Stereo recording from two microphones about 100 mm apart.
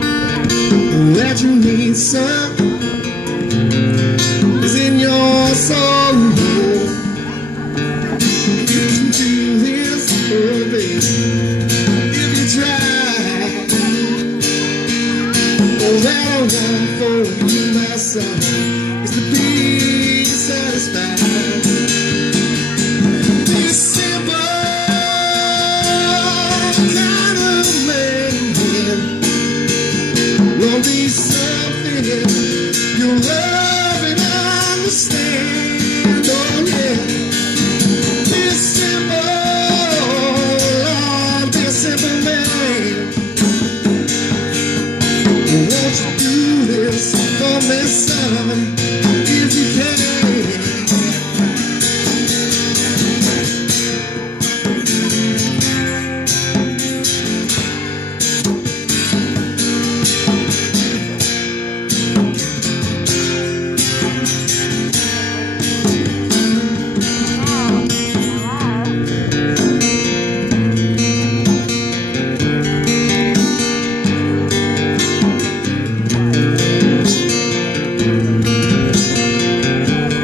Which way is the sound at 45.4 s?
30° left (ahead or behind).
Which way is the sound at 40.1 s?
15° left (ahead or behind).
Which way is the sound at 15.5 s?
20° left (ahead or behind).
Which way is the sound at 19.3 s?
30° left (ahead or behind).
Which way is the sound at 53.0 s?
15° left (ahead or behind).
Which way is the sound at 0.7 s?
20° left (ahead or behind).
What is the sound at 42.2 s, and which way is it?
Music, 15° left (ahead or behind).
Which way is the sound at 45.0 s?
10° left (ahead or behind).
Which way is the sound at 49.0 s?
20° left (ahead or behind).